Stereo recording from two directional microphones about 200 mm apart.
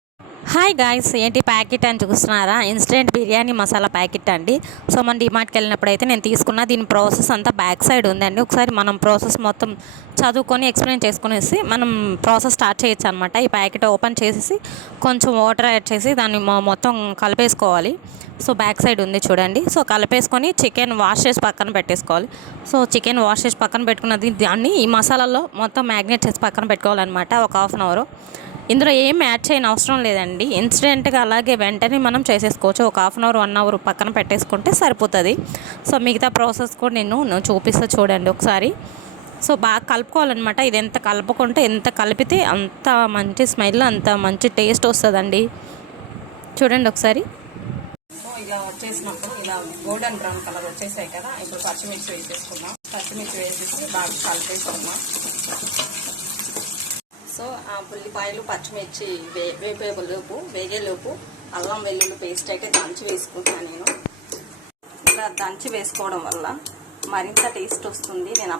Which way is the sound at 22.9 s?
50° right (ahead or behind).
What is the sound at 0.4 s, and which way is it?
Speech, 55° right (ahead or behind).